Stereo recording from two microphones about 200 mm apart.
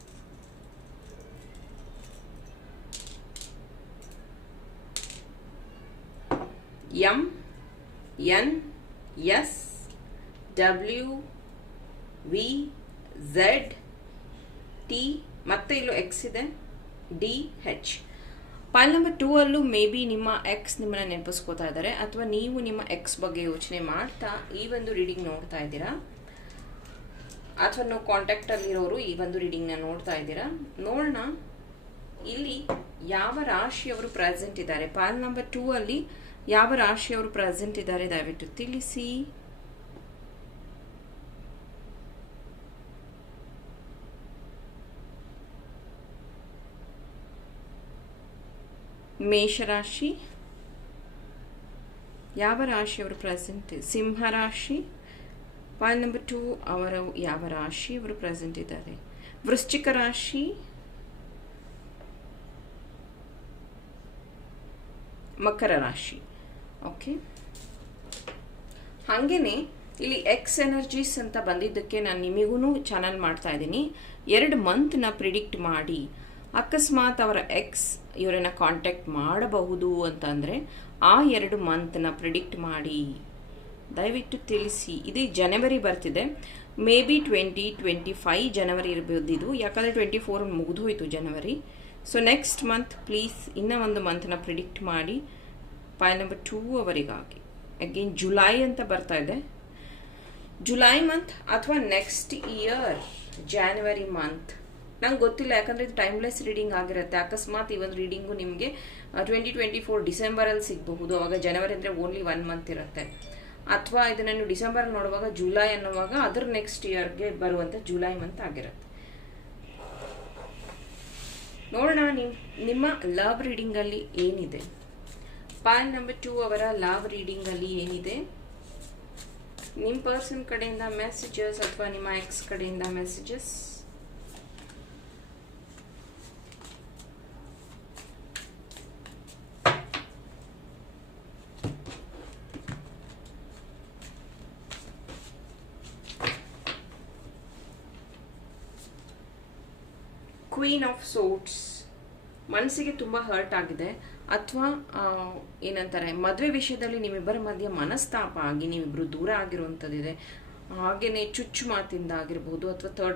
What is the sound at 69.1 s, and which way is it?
Speech, 50° left (ahead or behind).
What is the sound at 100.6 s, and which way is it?
Speech, 40° left (ahead or behind).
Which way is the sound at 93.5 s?
35° left (ahead or behind).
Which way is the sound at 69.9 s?
45° left (ahead or behind).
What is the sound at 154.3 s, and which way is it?
A woman's voice, 50° left (ahead or behind).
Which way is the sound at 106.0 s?
45° left (ahead or behind).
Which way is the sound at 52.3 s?
45° left (ahead or behind).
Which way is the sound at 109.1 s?
50° left (ahead or behind).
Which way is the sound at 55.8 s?
45° left (ahead or behind).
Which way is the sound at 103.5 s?
50° left (ahead or behind).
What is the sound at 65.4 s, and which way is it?
A woman's voice, 40° left (ahead or behind).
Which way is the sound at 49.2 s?
40° left (ahead or behind).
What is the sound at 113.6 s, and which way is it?
A woman's voice, 50° left (ahead or behind).